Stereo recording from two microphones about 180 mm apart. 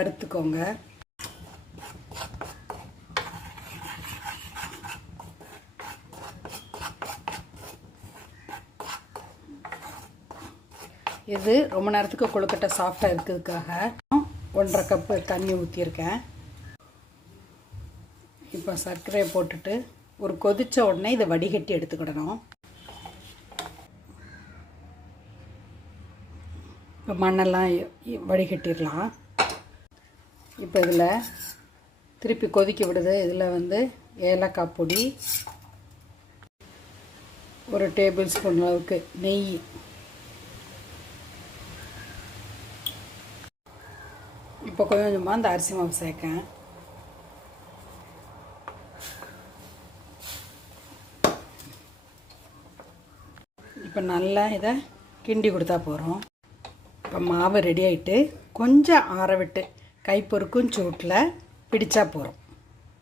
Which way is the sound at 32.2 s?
15° left (ahead or behind).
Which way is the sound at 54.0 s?
5° left (ahead or behind).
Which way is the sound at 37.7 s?
10° left (ahead or behind).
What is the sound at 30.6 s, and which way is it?
Cutlery, 20° left (ahead or behind).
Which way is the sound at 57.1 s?
10° left (ahead or behind).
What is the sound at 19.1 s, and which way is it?
Speech, 10° left (ahead or behind).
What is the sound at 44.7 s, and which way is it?
A woman's voice, centre (ahead or behind).